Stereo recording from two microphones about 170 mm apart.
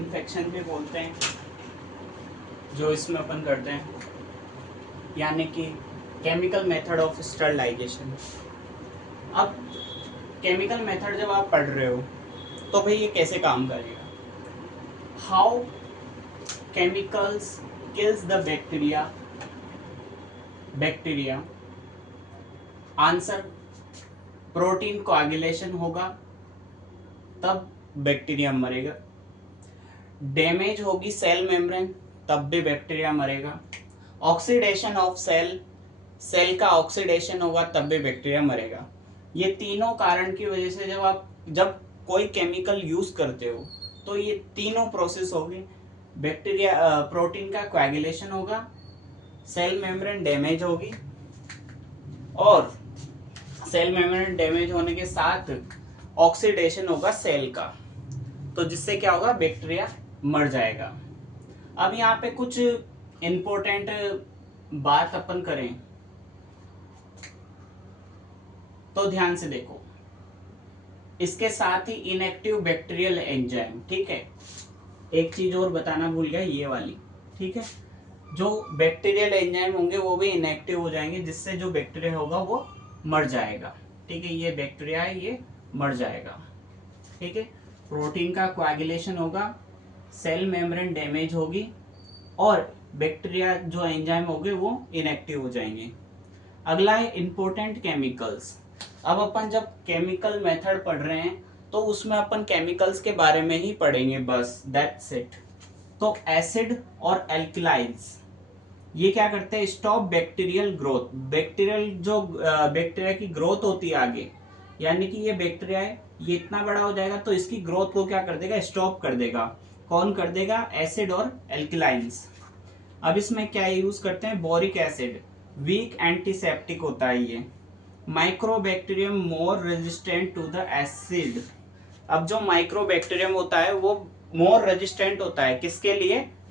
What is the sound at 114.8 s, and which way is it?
Speech, 15° right (ahead or behind).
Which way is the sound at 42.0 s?
35° right (ahead or behind).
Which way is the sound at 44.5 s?
35° right (ahead or behind).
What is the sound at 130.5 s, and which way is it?
Speech, 15° right (ahead or behind).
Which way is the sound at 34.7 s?
35° right (ahead or behind).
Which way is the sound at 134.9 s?
5° left (ahead or behind).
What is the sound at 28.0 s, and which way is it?
Speech, 35° right (ahead or behind).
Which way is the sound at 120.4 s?
20° right (ahead or behind).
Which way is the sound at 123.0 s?
20° right (ahead or behind).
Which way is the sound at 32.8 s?
15° right (ahead or behind).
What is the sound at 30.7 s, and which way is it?
Speech, 35° right (ahead or behind).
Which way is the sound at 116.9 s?
15° right (ahead or behind).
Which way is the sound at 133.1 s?
Centre (ahead or behind).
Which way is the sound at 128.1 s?
15° right (ahead or behind).